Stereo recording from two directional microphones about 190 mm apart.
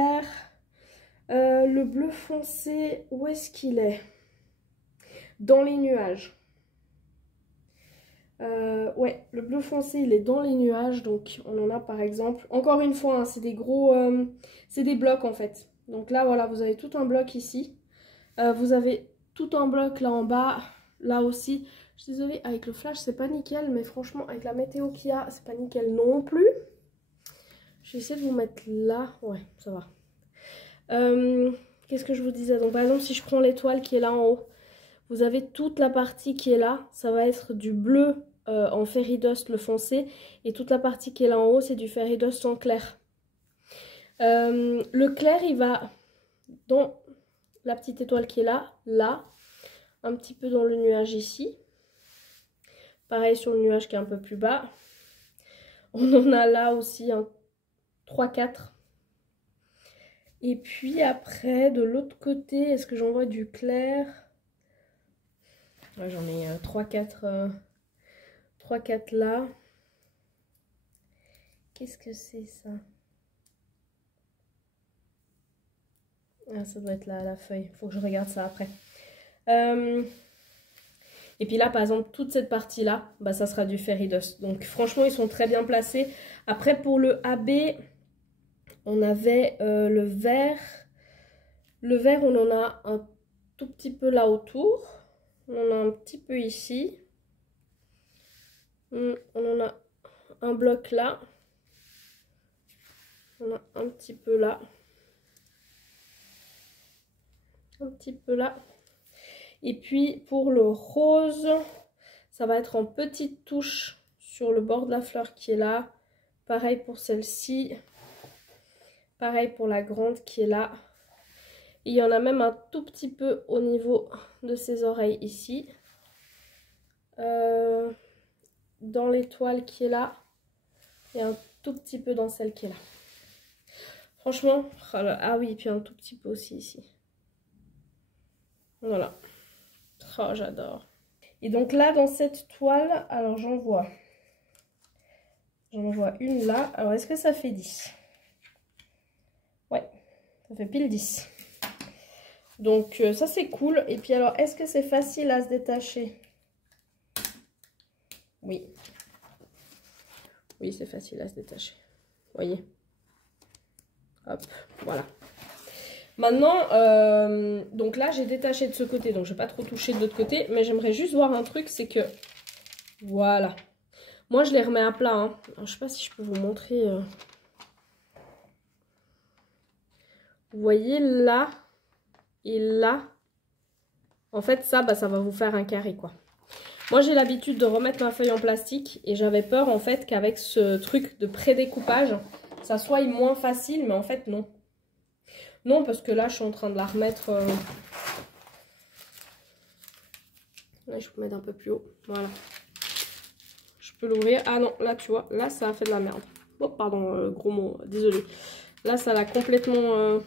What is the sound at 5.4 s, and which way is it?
Speech, 45° left (ahead or behind).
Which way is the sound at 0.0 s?
30° left (ahead or behind).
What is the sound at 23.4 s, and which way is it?
Speech, 20° left (ahead or behind).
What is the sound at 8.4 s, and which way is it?
A woman's voice, 35° left (ahead or behind).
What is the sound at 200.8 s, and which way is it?
Speech, 25° left (ahead or behind).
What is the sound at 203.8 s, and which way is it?
Speech, 35° left (ahead or behind).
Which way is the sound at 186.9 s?
25° left (ahead or behind).